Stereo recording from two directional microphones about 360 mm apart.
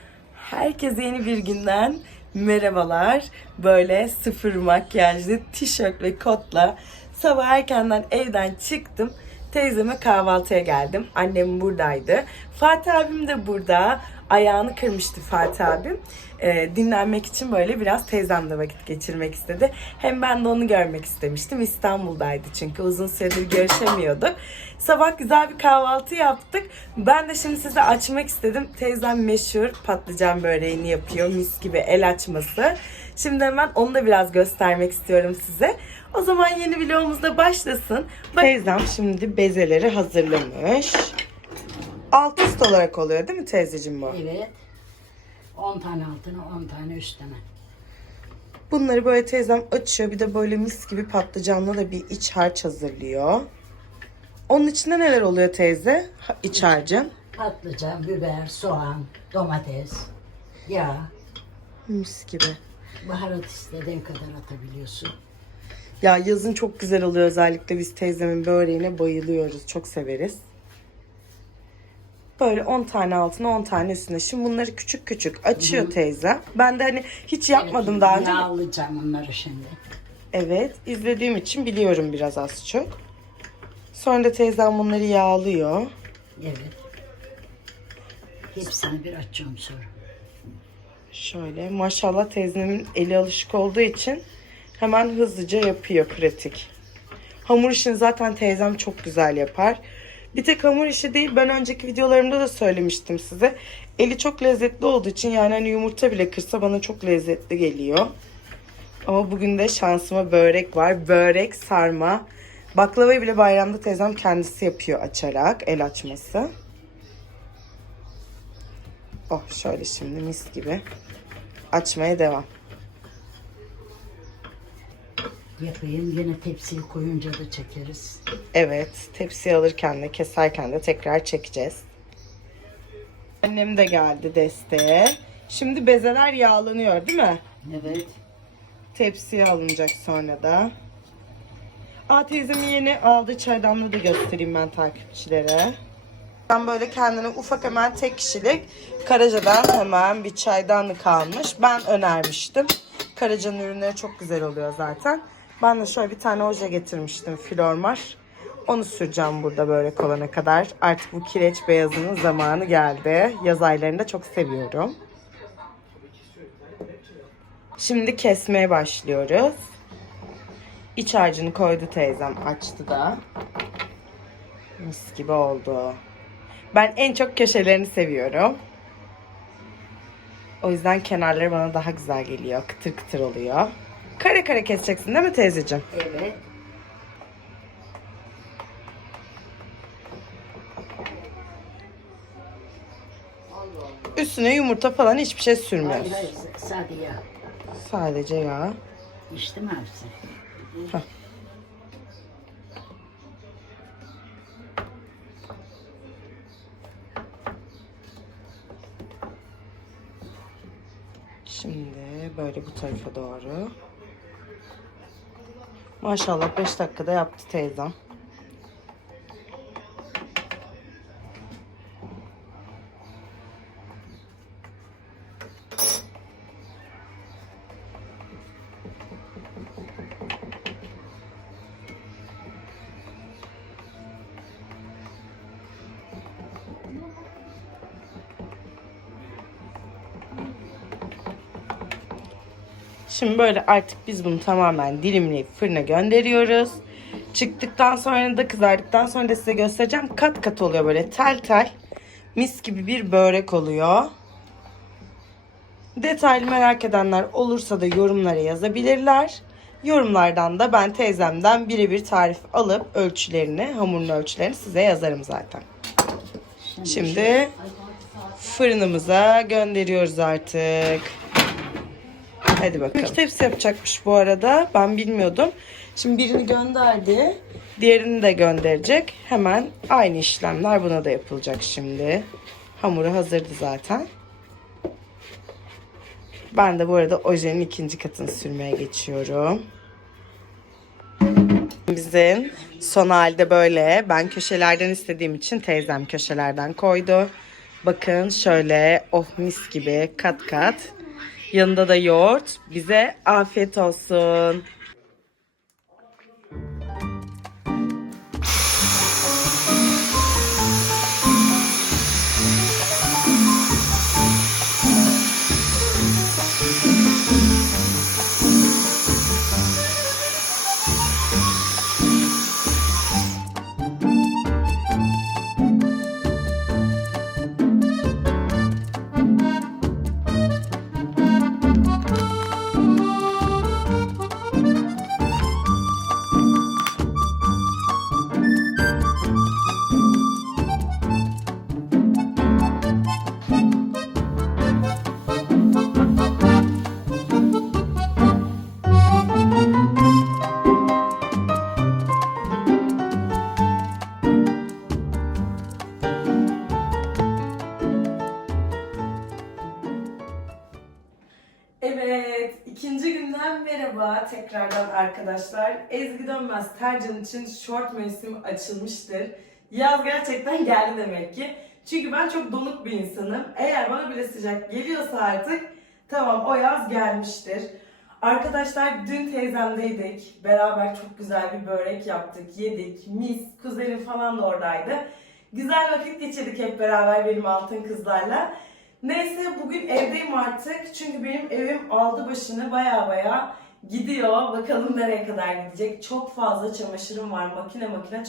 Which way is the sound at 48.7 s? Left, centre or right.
Centre.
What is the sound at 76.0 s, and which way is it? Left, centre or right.
Speech, centre.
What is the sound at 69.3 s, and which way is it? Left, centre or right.
Speech, centre.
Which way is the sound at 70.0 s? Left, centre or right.
Right.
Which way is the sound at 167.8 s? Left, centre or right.
Centre.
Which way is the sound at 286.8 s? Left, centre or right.
Centre.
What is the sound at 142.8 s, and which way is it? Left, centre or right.
A woman's voice, centre.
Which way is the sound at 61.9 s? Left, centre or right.
Centre.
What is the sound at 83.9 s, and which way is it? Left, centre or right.
Speech, centre.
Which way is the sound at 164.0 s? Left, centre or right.
Centre.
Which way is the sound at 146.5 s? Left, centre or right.
Centre.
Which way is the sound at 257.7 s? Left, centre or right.
Centre.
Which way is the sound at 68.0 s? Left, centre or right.
Right.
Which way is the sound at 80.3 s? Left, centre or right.
Centre.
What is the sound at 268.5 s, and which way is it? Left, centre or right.
A woman's voice, centre.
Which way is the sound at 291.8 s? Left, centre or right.
Centre.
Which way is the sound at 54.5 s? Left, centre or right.
Centre.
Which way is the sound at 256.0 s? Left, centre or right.
Centre.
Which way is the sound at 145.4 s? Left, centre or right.
Right.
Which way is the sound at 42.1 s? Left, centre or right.
Centre.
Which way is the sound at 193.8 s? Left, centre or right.
Centre.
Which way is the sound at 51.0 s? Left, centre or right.
Centre.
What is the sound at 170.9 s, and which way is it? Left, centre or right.
A woman's voice, centre.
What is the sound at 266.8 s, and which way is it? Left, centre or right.
A woman's voice, centre.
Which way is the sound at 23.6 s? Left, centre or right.
Centre.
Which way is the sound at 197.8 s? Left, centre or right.
Centre.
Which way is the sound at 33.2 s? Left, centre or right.
Centre.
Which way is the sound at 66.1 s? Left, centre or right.
Centre.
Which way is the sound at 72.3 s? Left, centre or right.
Centre.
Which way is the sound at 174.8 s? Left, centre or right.
Centre.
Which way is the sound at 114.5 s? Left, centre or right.
Right.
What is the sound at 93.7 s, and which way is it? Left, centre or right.
Speech, centre.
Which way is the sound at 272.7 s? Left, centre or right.
Centre.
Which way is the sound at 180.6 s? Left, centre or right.
Centre.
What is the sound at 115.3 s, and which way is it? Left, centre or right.
Speech, centre.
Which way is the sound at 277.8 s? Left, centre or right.
Centre.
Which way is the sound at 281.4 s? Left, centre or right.
Centre.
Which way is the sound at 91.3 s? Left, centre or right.
Centre.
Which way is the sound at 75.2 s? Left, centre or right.
Right.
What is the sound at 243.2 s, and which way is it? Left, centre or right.
A woman's voice, centre.